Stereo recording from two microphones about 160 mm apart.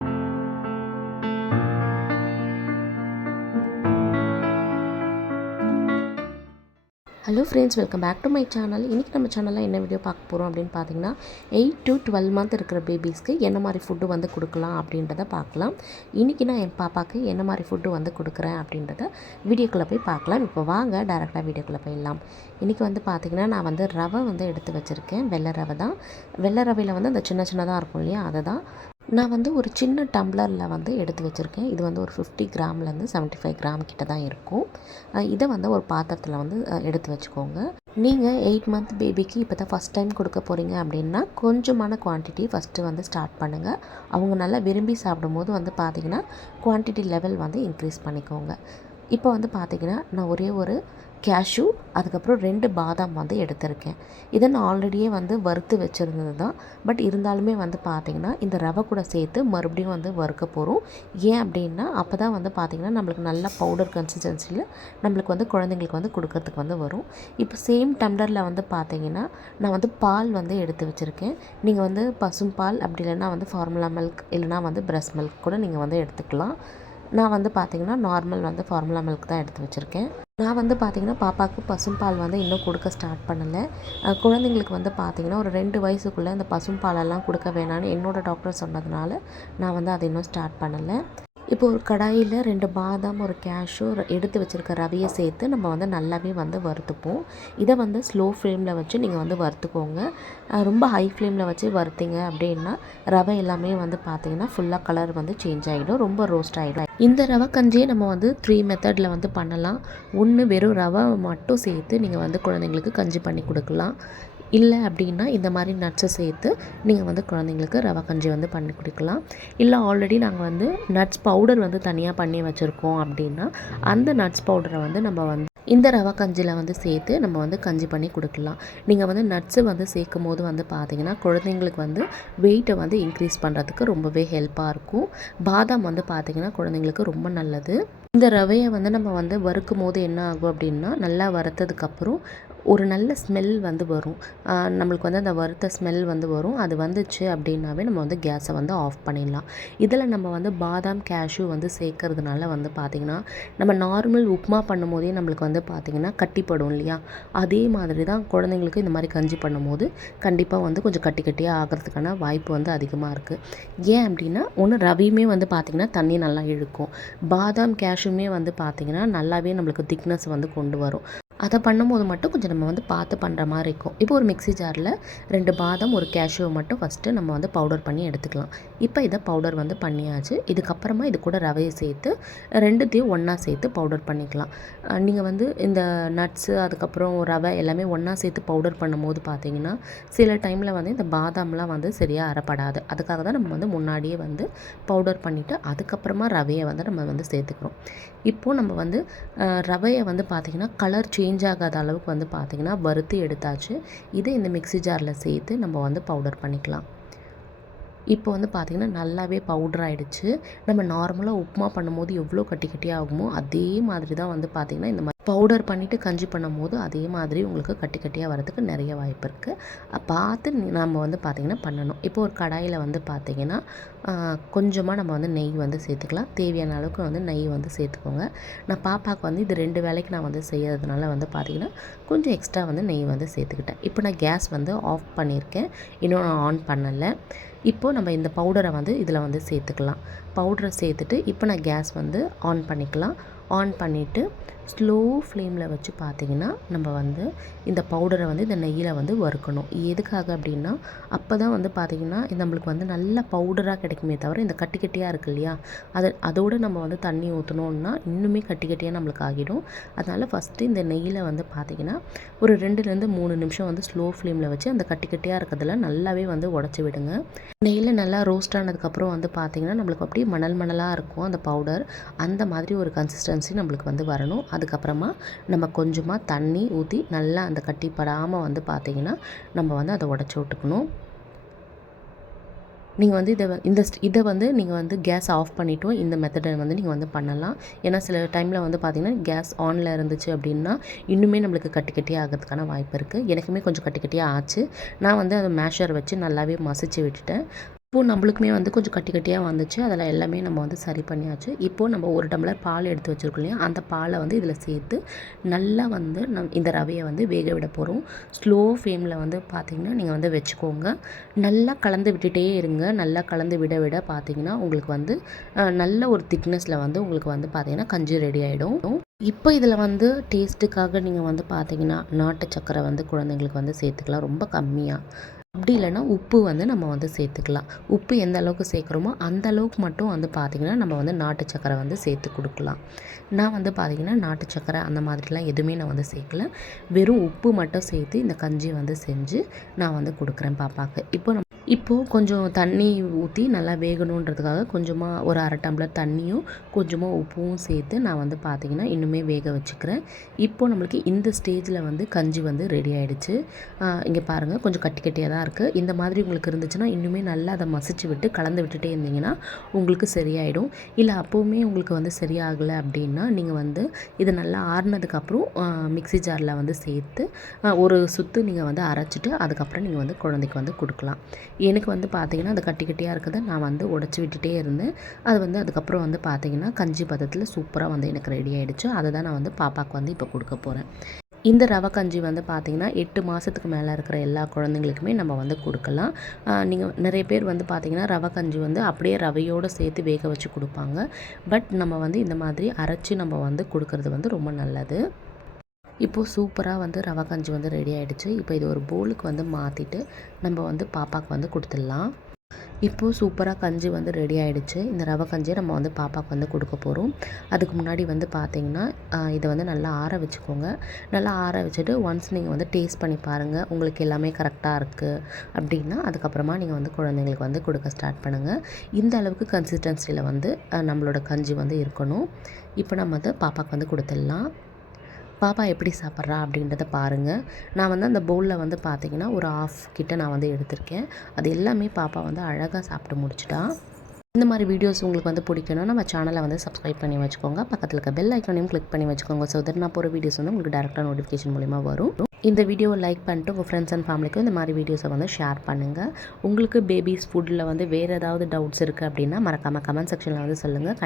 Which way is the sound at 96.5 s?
15° left (ahead or behind).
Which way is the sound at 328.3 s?
20° left (ahead or behind).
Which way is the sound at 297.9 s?
30° left (ahead or behind).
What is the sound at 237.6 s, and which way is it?
A woman's voice, 15° left (ahead or behind).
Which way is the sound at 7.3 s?
20° left (ahead or behind).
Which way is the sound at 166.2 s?
20° left (ahead or behind).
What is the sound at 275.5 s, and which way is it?
A woman's voice, 20° left (ahead or behind).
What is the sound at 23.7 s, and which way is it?
A woman's voice, 20° left (ahead or behind).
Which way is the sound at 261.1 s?
15° left (ahead or behind).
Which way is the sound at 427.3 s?
20° left (ahead or behind).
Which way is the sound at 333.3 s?
20° left (ahead or behind).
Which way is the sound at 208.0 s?
20° left (ahead or behind).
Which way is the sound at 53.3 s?
20° left (ahead or behind).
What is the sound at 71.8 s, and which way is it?
A woman's voice, 15° left (ahead or behind).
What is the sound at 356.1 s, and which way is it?
A woman's voice, 20° left (ahead or behind).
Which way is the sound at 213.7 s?
20° left (ahead or behind).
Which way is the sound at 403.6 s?
15° left (ahead or behind).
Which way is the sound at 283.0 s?
20° left (ahead or behind).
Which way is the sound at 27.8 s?
20° left (ahead or behind).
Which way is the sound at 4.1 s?
Centre (ahead or behind).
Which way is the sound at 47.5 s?
20° left (ahead or behind).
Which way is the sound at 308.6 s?
10° left (ahead or behind).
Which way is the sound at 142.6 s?
15° left (ahead or behind).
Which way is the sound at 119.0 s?
15° left (ahead or behind).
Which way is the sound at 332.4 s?
15° left (ahead or behind).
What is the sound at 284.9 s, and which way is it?
A woman's voice, 15° left (ahead or behind).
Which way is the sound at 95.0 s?
15° left (ahead or behind).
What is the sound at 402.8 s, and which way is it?
A woman's voice, 15° left (ahead or behind).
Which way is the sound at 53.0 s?
5° right (ahead or behind).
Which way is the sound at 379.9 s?
25° left (ahead or behind).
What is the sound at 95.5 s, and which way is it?
A woman's voice, 5° right (ahead or behind).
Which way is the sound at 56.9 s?
15° left (ahead or behind).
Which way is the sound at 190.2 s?
20° left (ahead or behind).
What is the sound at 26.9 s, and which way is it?
Speech, 5° right (ahead or behind).